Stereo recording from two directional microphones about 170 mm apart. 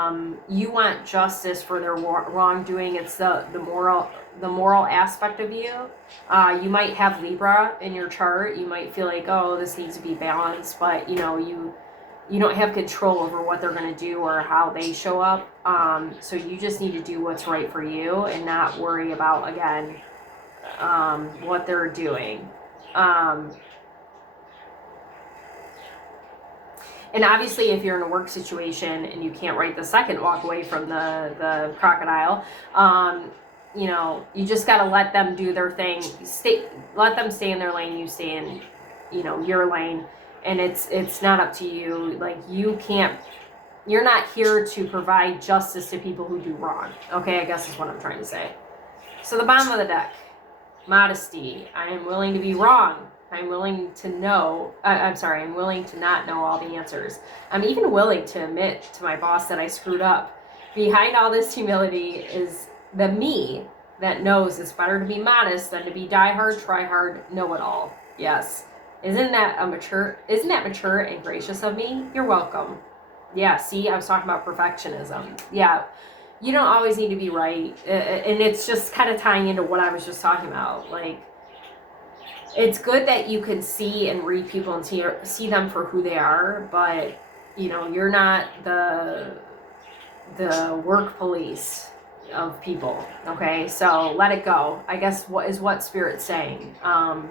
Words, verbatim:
Um, you want justice for their wrongdoing. It's the, the moral the moral aspect of you. Uh, you might have Libra in your chart. You might feel like, oh, this needs to be balanced, but you know, you you don't have control over what they're going to do or how they show up. Um, so you just need to do what's right for you and not worry about, again, um, what they're doing. Um, and obviously, if you're in a work situation and you can't write the second, walk away from the, the crocodile. Um, you know, you just got to let them do their thing. Stay, let them stay in their lane. You stay in, you know, your lane. And it's it's not up to you. Like, you can't, you're not here to provide justice to people who do wrong. Okay, I guess is what I'm trying to say. So the bottom of the deck, modesty. I am willing to be wrong. I'm willing to know, uh, I'm sorry, I'm willing to not know all the answers. I'm even willing to admit to my boss that I screwed up. Behind all this humility is the me that knows it's better to be modest than to be die hard, try hard, know it all. Yes. Isn't that a mature, isn't that mature and gracious of me? You're welcome. Yeah, see, I was talking about perfectionism. Yeah, you don't always need to be right. And it's just kind of tying into what I was just talking about. Like, it's good that you can see and read people and see, see them for who they are, but, you know, you're not the, the work police of people, okay? So let it go, I guess, what is what Spirit's saying. Um,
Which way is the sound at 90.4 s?
20° right (ahead or behind).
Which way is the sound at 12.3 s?
20° right (ahead or behind).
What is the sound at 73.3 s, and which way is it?
Speech, 20° right (ahead or behind).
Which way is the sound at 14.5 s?
15° right (ahead or behind).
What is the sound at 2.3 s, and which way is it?
Speech, 20° right (ahead or behind).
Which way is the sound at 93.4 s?
15° right (ahead or behind).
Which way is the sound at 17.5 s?
20° right (ahead or behind).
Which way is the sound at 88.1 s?
20° right (ahead or behind).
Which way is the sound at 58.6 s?
20° right (ahead or behind).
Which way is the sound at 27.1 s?
15° right (ahead or behind).